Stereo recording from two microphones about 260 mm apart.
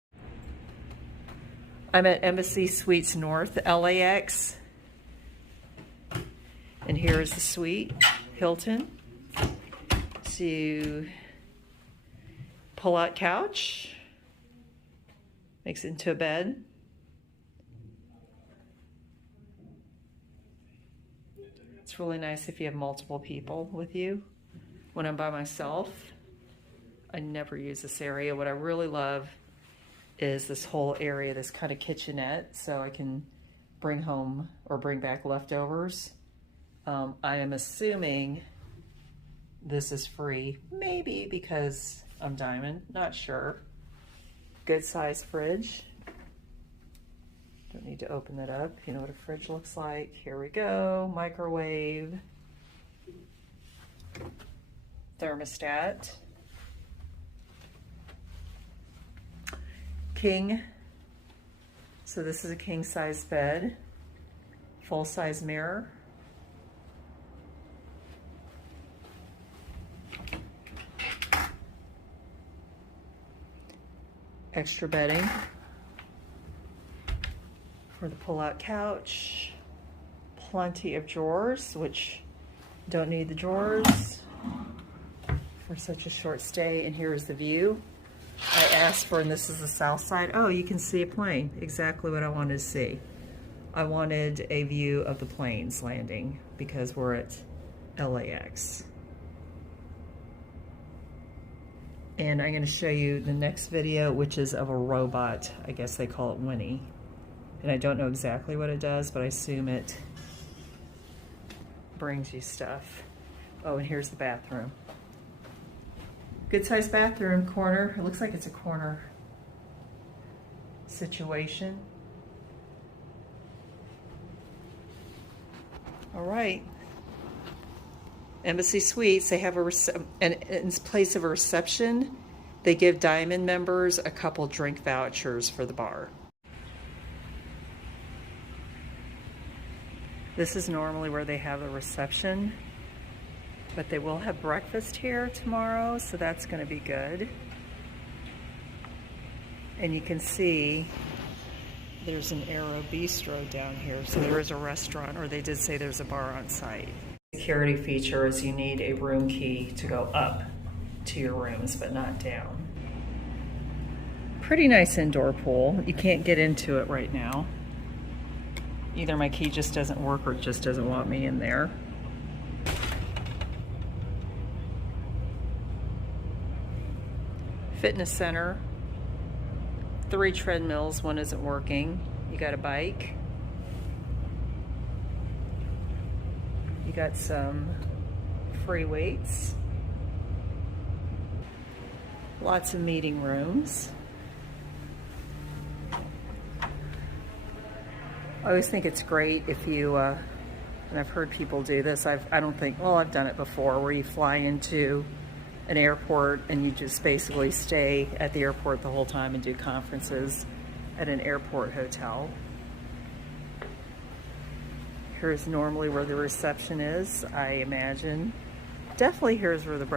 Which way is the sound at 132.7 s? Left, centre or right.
Centre.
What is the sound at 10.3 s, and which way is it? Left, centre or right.
Speech, centre.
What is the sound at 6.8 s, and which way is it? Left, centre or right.
Speech, centre.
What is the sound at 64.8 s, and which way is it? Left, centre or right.
Speech, centre.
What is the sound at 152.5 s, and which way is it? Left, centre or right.
Speech, right.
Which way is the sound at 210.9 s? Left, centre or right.
Centre.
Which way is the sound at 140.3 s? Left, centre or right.
Centre.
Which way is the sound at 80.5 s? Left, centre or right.
Centre.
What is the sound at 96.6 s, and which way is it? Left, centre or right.
Speech, centre.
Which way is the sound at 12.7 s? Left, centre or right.
Centre.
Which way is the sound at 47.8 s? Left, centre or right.
Centre.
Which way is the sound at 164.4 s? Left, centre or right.
Centre.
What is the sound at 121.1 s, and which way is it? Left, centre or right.
Speech, centre.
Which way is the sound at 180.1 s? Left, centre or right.
Centre.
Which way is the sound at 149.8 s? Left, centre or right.
Centre.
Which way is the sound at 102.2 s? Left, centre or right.
Centre.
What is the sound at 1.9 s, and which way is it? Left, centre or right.
A woman's voice, centre.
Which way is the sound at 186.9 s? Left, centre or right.
Centre.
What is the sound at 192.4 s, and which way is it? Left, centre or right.
Speech, right.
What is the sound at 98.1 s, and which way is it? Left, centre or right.
Speech, centre.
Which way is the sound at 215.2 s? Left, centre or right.
Centre.